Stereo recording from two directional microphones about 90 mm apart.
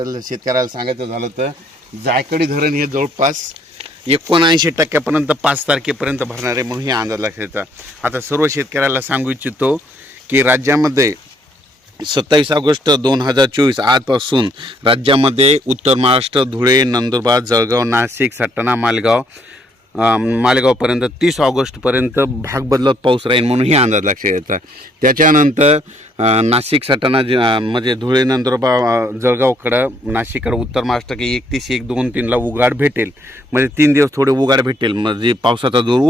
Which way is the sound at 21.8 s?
20° right (ahead or behind).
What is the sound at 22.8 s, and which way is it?
A man's voice, 70° right (ahead or behind).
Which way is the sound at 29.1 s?
25° right (ahead or behind).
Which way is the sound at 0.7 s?
65° right (ahead or behind).